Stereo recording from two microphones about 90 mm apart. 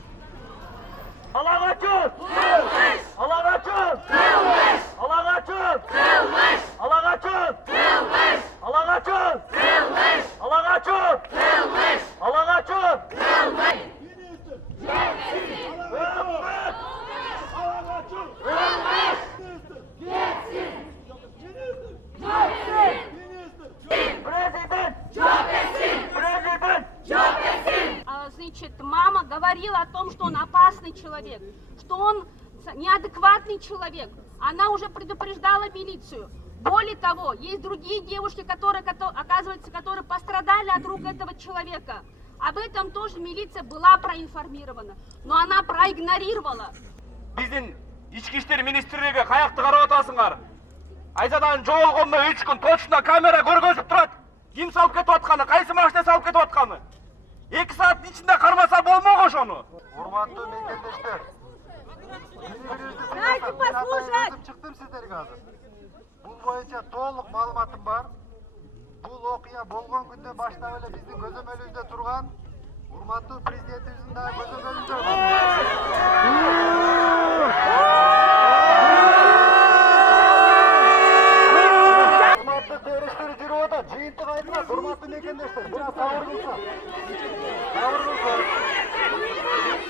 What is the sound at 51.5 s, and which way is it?
A woman's voice, 15° left (ahead or behind).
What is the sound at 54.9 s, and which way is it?
A woman's voice, 15° left (ahead or behind).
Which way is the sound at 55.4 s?
Centre (ahead or behind).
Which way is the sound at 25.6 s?
25° left (ahead or behind).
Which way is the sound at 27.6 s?
25° right (ahead or behind).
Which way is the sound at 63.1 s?
20° left (ahead or behind).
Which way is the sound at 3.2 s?
15° left (ahead or behind).